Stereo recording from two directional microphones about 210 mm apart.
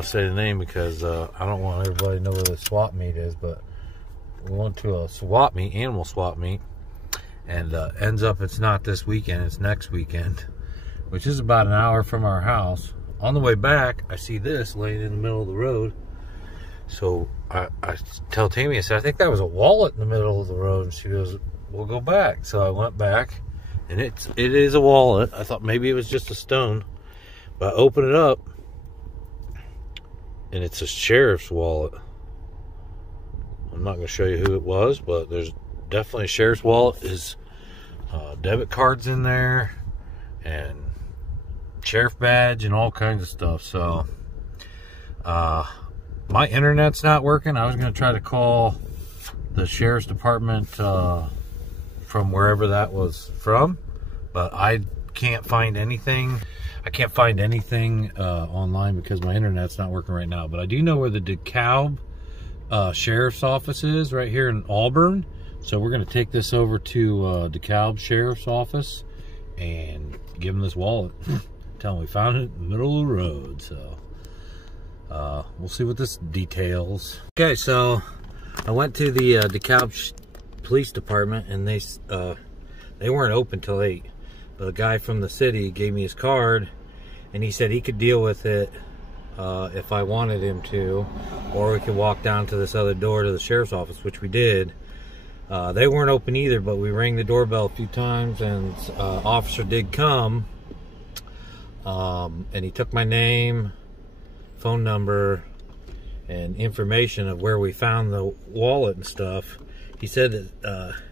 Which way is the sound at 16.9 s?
10° right (ahead or behind).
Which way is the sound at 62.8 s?
15° right (ahead or behind).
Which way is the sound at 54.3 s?
5° left (ahead or behind).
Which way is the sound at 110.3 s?
10° right (ahead or behind).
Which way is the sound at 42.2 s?
10° right (ahead or behind).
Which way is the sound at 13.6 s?
10° left (ahead or behind).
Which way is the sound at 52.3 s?
20° left (ahead or behind).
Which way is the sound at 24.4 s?
5° left (ahead or behind).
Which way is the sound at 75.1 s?
10° right (ahead or behind).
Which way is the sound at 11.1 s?
10° right (ahead or behind).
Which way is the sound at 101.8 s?
15° right (ahead or behind).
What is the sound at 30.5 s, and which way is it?
Speech, centre (ahead or behind).